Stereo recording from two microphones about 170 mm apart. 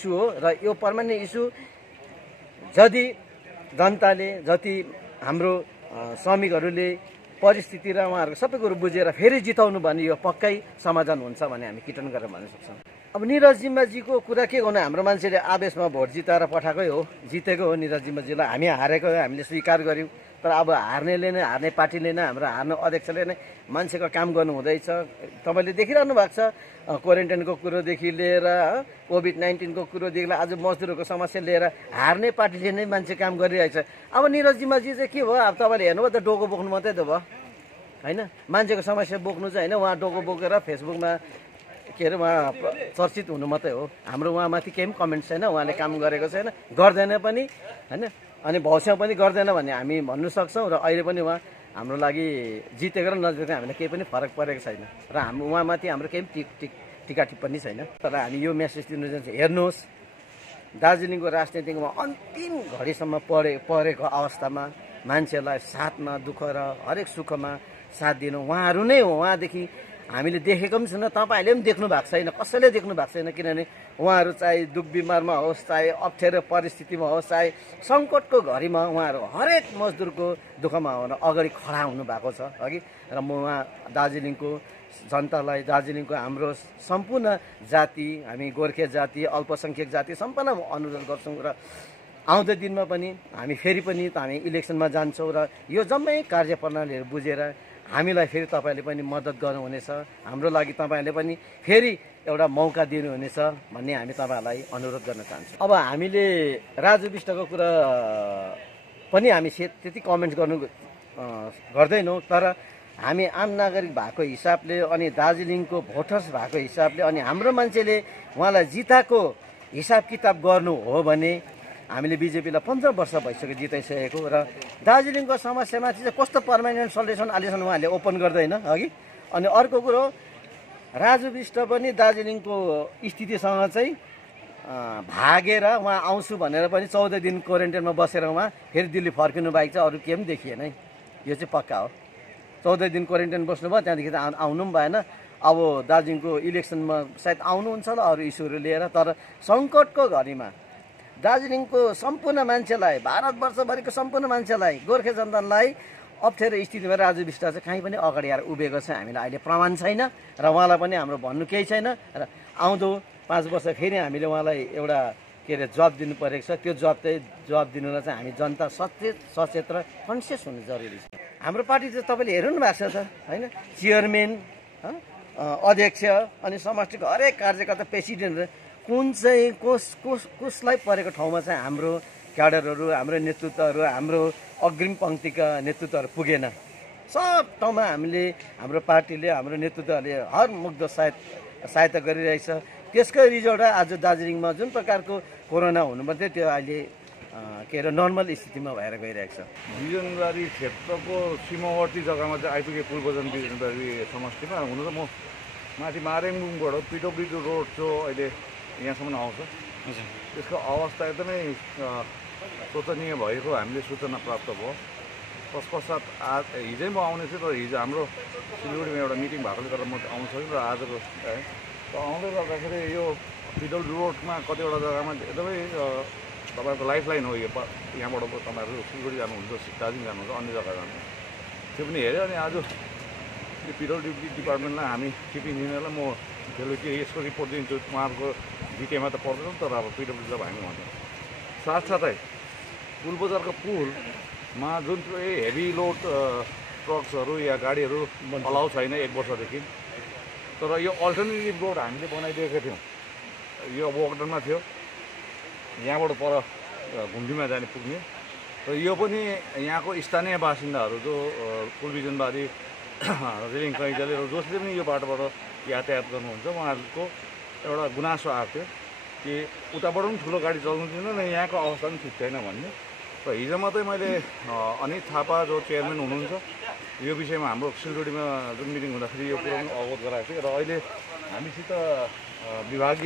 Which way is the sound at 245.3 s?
15° left (ahead or behind).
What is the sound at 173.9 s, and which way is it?
A man's voice, 10° left (ahead or behind).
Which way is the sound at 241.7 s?
10° left (ahead or behind).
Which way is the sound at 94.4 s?
15° left (ahead or behind).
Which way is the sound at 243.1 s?
10° left (ahead or behind).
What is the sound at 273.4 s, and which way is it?
Speech, 15° left (ahead or behind).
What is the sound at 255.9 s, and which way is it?
Speech, 15° left (ahead or behind).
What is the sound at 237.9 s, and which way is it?
Speech, 15° left (ahead or behind).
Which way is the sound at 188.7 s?
10° left (ahead or behind).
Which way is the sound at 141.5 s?
15° left (ahead or behind).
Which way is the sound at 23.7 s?
15° left (ahead or behind).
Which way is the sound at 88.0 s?
50° left (ahead or behind).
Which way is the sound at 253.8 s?
15° left (ahead or behind).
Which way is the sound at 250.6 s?
10° left (ahead or behind).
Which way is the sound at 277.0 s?
10° left (ahead or behind).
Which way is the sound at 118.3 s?
15° left (ahead or behind).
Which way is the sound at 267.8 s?
10° left (ahead or behind).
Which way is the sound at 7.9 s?
10° left (ahead or behind).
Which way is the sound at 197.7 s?
15° left (ahead or behind).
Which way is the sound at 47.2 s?
15° left (ahead or behind).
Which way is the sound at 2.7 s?
10° left (ahead or behind).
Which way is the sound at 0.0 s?
15° left (ahead or behind).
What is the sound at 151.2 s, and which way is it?
Speech, 10° left (ahead or behind).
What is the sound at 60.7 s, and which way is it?
A man's voice, 10° left (ahead or behind).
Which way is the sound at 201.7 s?
15° left (ahead or behind).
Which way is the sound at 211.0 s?
15° left (ahead or behind).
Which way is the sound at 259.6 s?
10° left (ahead or behind).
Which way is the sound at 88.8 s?
15° left (ahead or behind).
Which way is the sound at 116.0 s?
10° left (ahead or behind).